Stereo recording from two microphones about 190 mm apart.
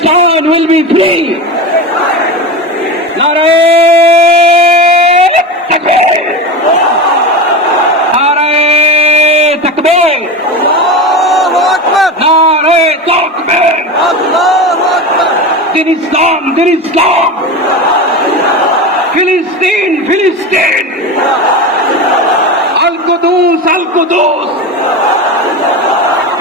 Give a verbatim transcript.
Lion will be free. Nare Takbir. Nare Takbir. Allahu Akbar. Nare Takbir. Allahu Akbar. Din Islam, Din Islam. Philistine, Philistine. Al-Qudus, Al-Qudus.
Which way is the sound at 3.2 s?
30° right (ahead or behind).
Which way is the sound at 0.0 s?
30° right (ahead or behind).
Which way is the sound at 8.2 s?
35° right (ahead or behind).